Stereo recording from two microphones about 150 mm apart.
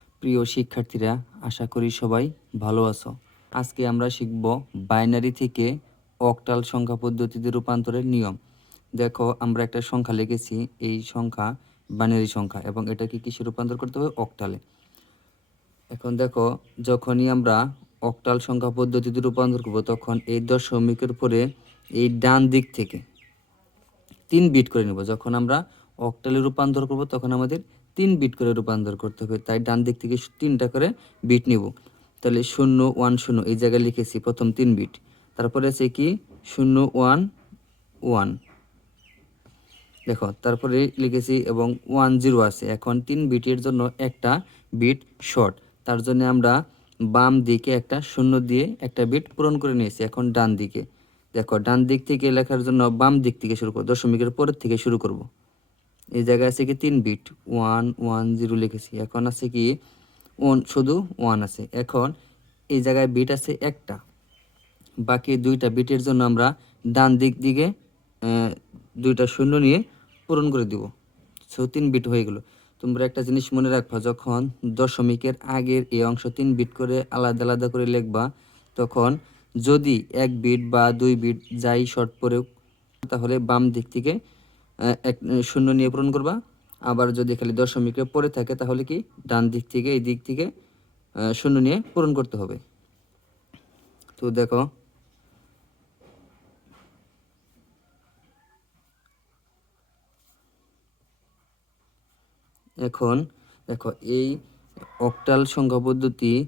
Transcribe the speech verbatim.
প্রিয় শিক্ষার্থীরা, আশা করি সবাই ভালো আছো। আজকে আমরা শিখব বাইনারি থেকে অক্টাল সংখ্যা পদ্ধতিতে রূপান্তরের নিয়ম। দেখো, আমরা একটা সংখ্যা লিখেছি, এই সংখ্যা বাইনারি সংখ্যা এবং এটাকে কিসে রূপান্তর করতে হবে? অক্টালে। এখন দেখো, যখনই আমরা অক্টাল সংখ্যা পদ্ধতিতে রূপান্তর করব তখন এই দশমিকের উপরে এই ডান দিক থেকে তিন বিট করে নেব। যখন আমরা অক্টালে রূপান্তর করব তখন আমাদের তিন বিট করে রূপান্তর করতে হবে, তাই ডান দিক থেকে তিনটা করে বিট নিব। তাহলে শূন্য ওয়ান শূন্য এই জায়গায় লিখেছি প্রথম তিন বিট, তারপরে আছে কি শূন্য ওয়ান ওয়ান, দেখো তারপরে লিখেছি এবং ওয়ান জিরো আছে। এখন তিন বিটের জন্য একটা বিট শর্ট, তার জন্য আমরা বাম দিকে একটা শূন্য দিয়ে একটা বিট পূরণ করে নিয়েছি। এখন ডান দিকে দেখো, ডান দিক থেকে লেখার জন্য বাম দিক থেকে শুরু করব, দশমিকের পরের থেকে শুরু করব। এই জায়গায় আছে কি তিন বিট, ওয়ান ওয়ান জিরো লিখেছি। এখন আছে কি ওয়ান, শুধু ওয়ান আছে। এখন এই জায়গায় বিট আছে একটা, বাকি দুইটা বিটের জন্য আমরা ডান দিক দিকে দুইটা শূন্য নিয়ে পূরণ করে দিব। সো তিন বিট হয়ে গেল। তোমরা একটা জিনিস মনে রাখবা, যখন দশমিকের আগের এই অংশ তিন বিট করে আলাদা আলাদা করে লিখবা, তখন যদি এক বিট বা দুই বিট যাই শর্ট পড়েও তাহলে বাম দিক থেকে এক শূন্য নিয়ে পূরণ করবা। আবার যদি খালি দশমিকের পরে থাকে তাহলে কি ডান দিক থেকে এই দিক থেকে শূন্য নিয়ে পূরণ করতে হবে। তো দেখো, এখন দেখো এই অক্টাল সংখ্যা পদ্ধতি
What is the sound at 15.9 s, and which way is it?
Speech, 35° left (ahead or behind).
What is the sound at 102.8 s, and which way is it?
Speech, 35° left (ahead or behind).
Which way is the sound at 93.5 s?
45° left (ahead or behind).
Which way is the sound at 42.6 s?
40° left (ahead or behind).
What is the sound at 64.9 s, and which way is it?
Speech, 40° left (ahead or behind).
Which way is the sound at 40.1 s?
40° left (ahead or behind).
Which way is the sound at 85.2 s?
45° left (ahead or behind).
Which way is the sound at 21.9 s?
40° left (ahead or behind).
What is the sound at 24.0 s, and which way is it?
Speech, 40° left (ahead or behind).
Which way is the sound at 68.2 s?
45° left (ahead or behind).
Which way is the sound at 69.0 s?
40° left (ahead or behind).